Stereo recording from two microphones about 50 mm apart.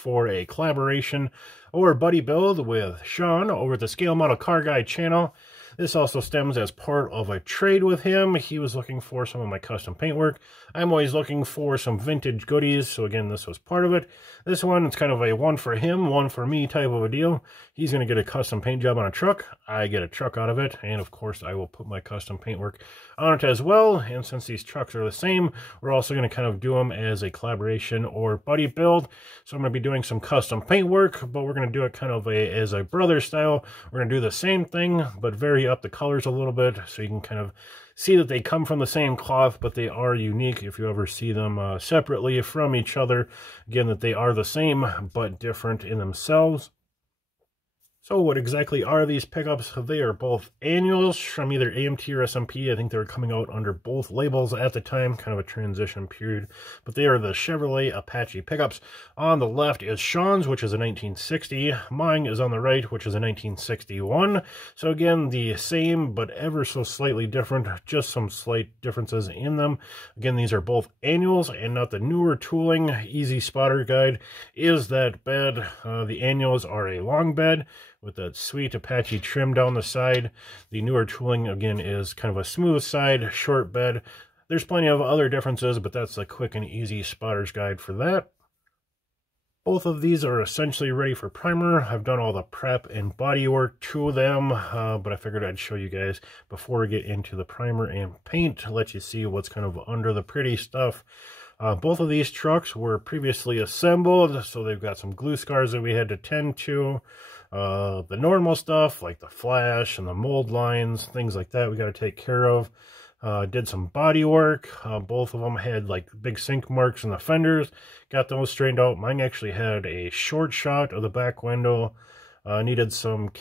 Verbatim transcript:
for a collaboration or buddy build with Sean over at the Scale Model Car Guy channel. This also stems as part of a trade with him. He was looking for some of my custom paintwork. I'm always looking for some vintage goodies, so again, this was part of it. This one, it's kind of a one for him, one for me type of a deal. He's going to get a custom paint job on a truck. I get a truck out of it, and of course, I will put my custom paintwork on it as well. And since these trucks are the same, we're also going to kind of do them as a collaboration or buddy build. So I'm going to be doing some custom paintwork, but we're going to do it kind of a, as a brother style. We're going to do the same thing, but vary up the colors a little bit, so you can kind of see that they come from the same cloth, but they are unique if you ever see them uh, separately from each other. Again, that they are the same, but different in themselves. So what exactly are these pickups? They are both annuals from either A M T or S M P. I think they were coming out under both labels at the time, kind of a transition period. But they are the Chevrolet Apache pickups. On the left is Sean's, which is a nineteen sixty. Mine is on the right, which is a nineteen sixty-one. So again, the same, but ever so slightly different. Just some slight differences in them. Again, these are both annuals and not the newer tooling. Easy Spotter Guide is that bed. Uh, the annuals are a long bed with that sweet Apache trim down the side. The newer tooling, again, is kind of a smooth side, short bed. There's plenty of other differences, but that's the quick and easy spotter's guide for that. Both of these are essentially ready for primer. I've done all the prep and body work to them, uh, but I figured I'd show you guys before we get into the primer and paint to let you see what's kind of under the pretty stuff. Uh, both of these trucks were previously assembled, so they've got some glue scars that we had to tend to. Uh, the normal stuff, like the flash and the mold lines, things like that, we got to take care of. Uh, did some body work. Uh, both of them had like big sink marks in the fenders. Got those straightened out. Mine actually had a short shot of the back window. Uh, needed some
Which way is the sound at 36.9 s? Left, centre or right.
Left.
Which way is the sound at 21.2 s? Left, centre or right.
Left.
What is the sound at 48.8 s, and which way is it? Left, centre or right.
Speech, left.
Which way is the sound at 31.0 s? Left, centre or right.
Left.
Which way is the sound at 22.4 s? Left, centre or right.
Left.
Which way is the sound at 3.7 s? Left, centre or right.
Centre.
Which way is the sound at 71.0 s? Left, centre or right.
Left.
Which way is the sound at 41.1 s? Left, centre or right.
Left.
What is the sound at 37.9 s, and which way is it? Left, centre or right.
Speech, left.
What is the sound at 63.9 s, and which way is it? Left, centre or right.
Speech, left.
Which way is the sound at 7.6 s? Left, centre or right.
Left.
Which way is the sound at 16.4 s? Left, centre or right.
Left.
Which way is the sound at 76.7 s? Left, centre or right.
Left.